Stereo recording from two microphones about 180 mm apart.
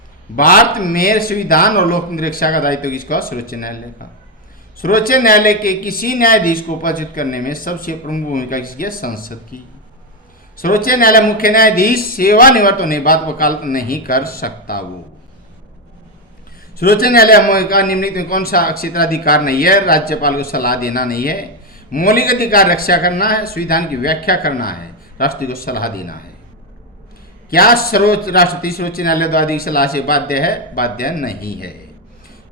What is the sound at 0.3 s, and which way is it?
A man's voice, 50° left (ahead or behind).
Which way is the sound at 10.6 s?
55° left (ahead or behind).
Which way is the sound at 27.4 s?
55° left (ahead or behind).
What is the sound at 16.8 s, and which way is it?
A man's voice, 55° left (ahead or behind).